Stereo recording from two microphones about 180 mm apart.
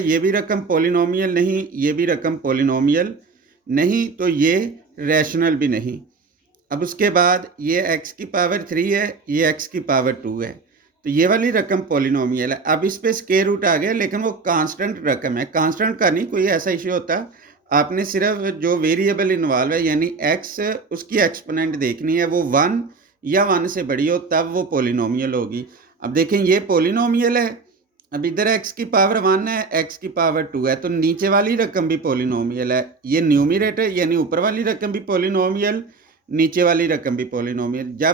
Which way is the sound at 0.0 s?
50° right (ahead or behind).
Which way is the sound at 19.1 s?
50° right (ahead or behind).